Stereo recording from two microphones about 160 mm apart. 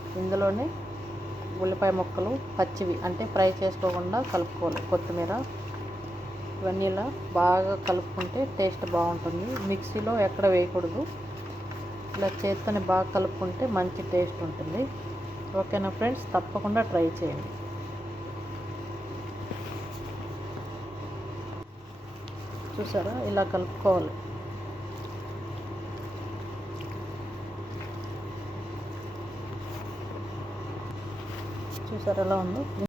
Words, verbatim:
ఇందులోనే ఉల్లిపాయ ముక్కలు పచ్చివి అంటే ఫ్రై చేసుకోకుండా కలుపుకోవాలి. కొత్తిమీర ఇవన్నీ ఇలా బాగా కలుపుకుంటే టేస్ట్ బాగుంటుంది. మిక్సీలో ఎక్కడ వేయకూడదు, ఇలా చేత్తోనే బాగా కలుపుకుంటే మంచి టేస్ట్ ఉంటుంది. ఓకేనా ఫ్రెండ్స్, తప్పకుండా ట్రై చేయండి. చూసారా, ఇలా కలుపుకోవాలి. చూసారా ఎలా ఉందో.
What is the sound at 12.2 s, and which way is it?
Speech, 20° right (ahead or behind).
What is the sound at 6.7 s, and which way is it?
A woman's voice, 15° right (ahead or behind).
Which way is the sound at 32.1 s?
15° right (ahead or behind).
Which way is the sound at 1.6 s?
15° right (ahead or behind).